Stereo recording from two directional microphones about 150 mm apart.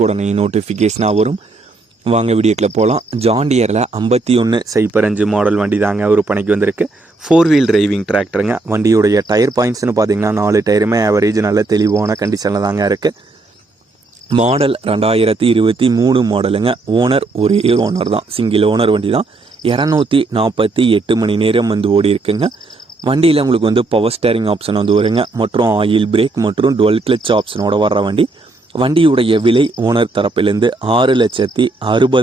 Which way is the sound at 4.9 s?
10° right (ahead or behind).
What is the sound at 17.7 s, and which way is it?
Speech, 25° right (ahead or behind).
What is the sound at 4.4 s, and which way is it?
Speech, 25° right (ahead or behind).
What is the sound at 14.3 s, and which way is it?
Speech, 45° right (ahead or behind).